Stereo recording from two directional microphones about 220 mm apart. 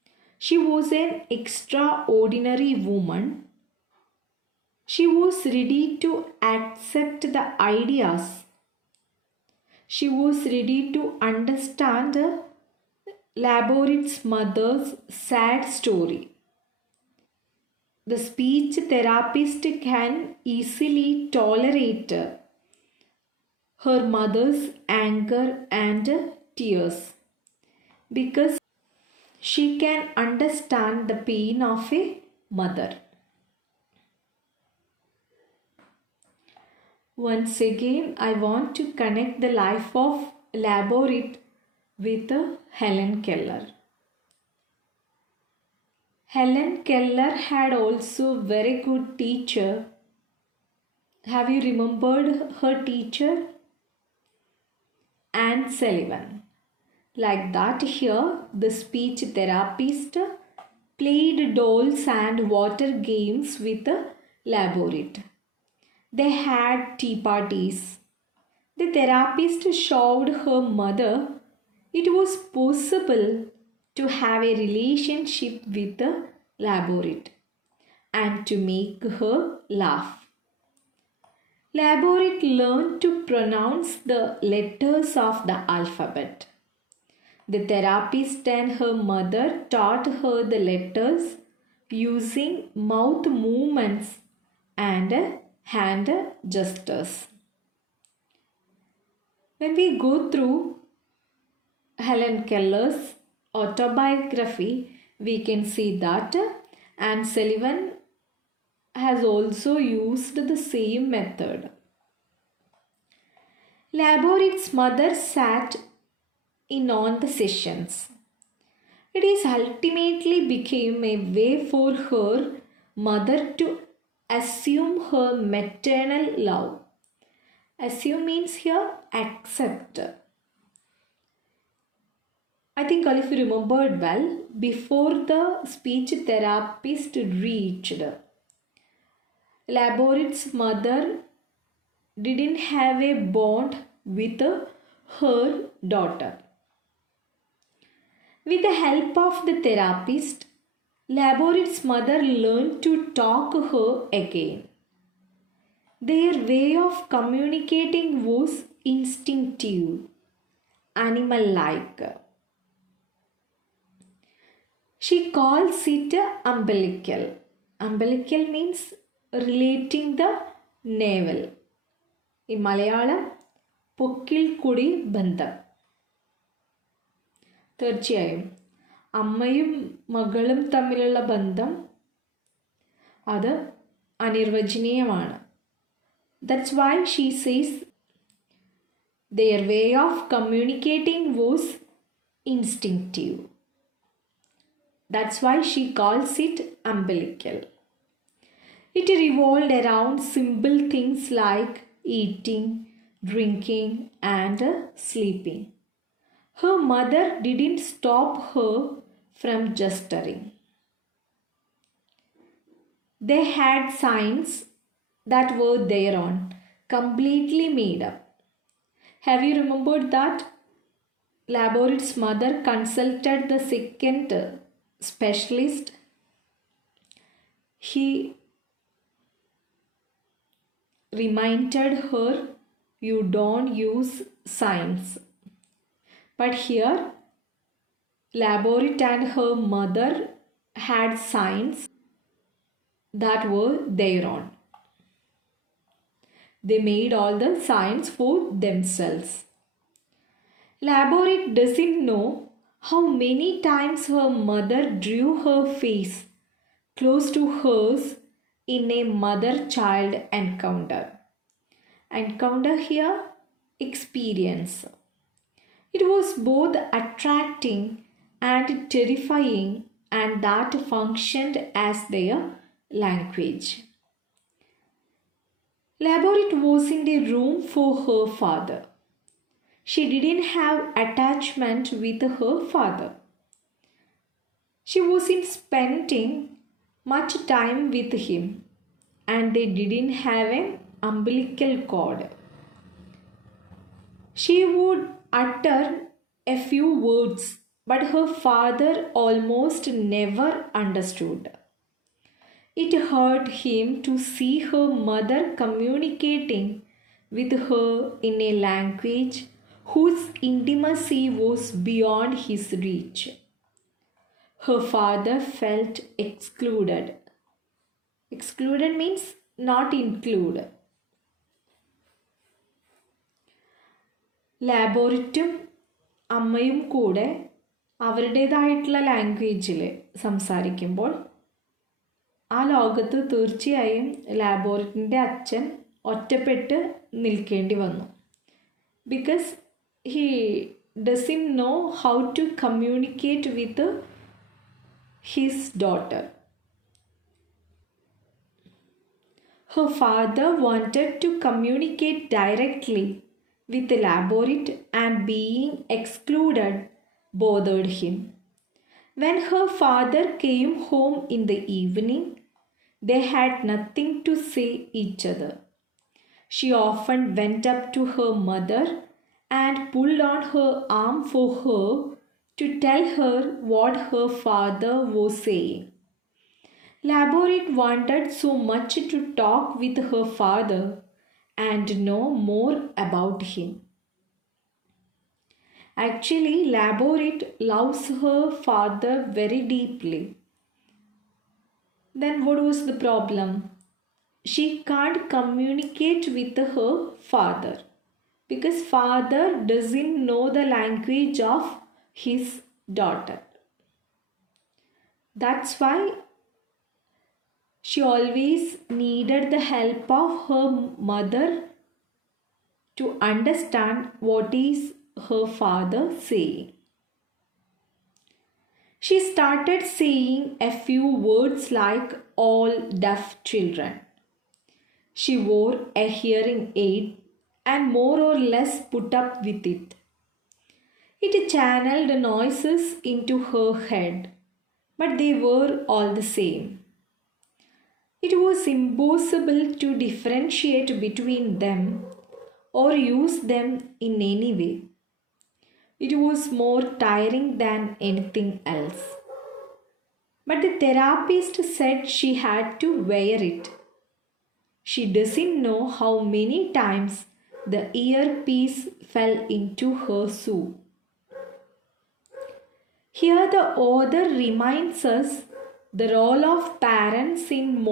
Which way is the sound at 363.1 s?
35° right (ahead or behind).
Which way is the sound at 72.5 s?
35° right (ahead or behind).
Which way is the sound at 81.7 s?
35° right (ahead or behind).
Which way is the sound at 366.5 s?
35° right (ahead or behind).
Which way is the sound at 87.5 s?
35° right (ahead or behind).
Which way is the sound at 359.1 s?
35° right (ahead or behind).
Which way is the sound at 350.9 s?
35° right (ahead or behind).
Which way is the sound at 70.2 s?
35° right (ahead or behind).